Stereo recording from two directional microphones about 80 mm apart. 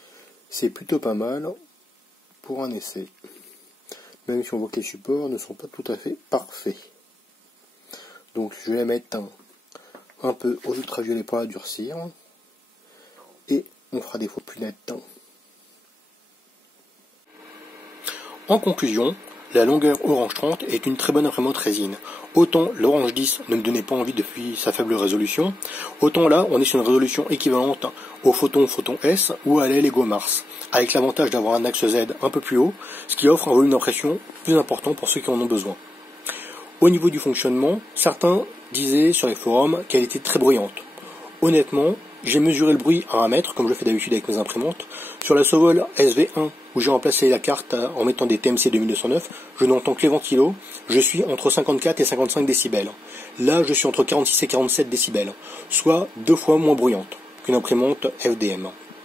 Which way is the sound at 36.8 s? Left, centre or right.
Right.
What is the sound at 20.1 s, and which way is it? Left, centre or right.
Speech, centre.